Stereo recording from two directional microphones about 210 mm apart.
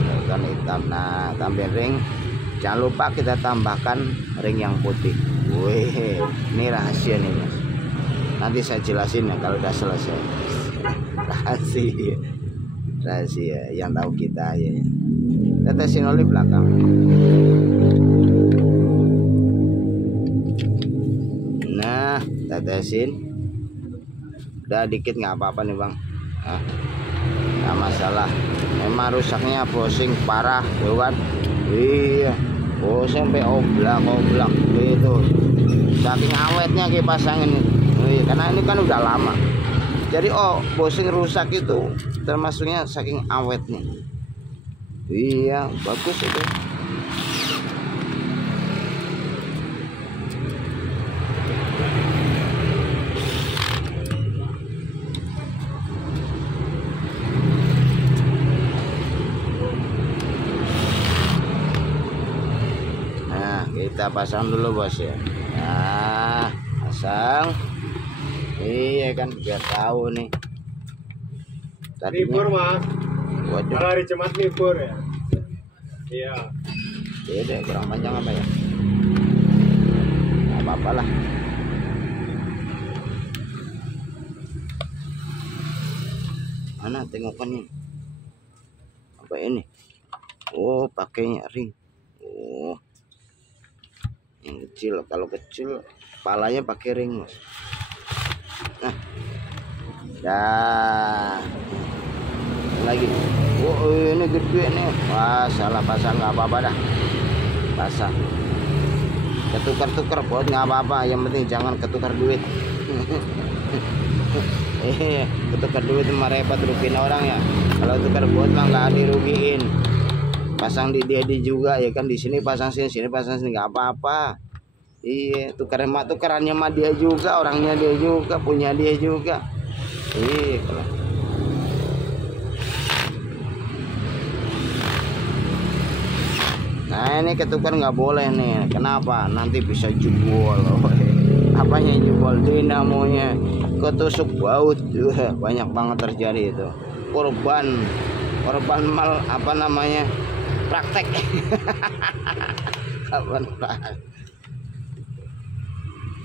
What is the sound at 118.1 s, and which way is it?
Speech, 25° right (ahead or behind).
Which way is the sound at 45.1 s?
20° right (ahead or behind).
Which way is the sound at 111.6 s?
20° right (ahead or behind).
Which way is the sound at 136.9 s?
20° right (ahead or behind).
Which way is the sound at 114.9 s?
25° right (ahead or behind).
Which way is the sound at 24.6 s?
30° right (ahead or behind).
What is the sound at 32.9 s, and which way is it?
Speech, 30° right (ahead or behind).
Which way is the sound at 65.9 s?
25° right (ahead or behind).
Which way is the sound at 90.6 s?
40° right (ahead or behind).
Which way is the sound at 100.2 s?
15° right (ahead or behind).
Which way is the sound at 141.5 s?
20° right (ahead or behind).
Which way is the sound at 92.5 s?
25° right (ahead or behind).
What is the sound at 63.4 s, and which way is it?
Vehicle, 20° right (ahead or behind).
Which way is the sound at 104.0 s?
20° right (ahead or behind).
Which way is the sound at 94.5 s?
35° right (ahead or behind).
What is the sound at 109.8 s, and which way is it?
Speech, 20° right (ahead or behind).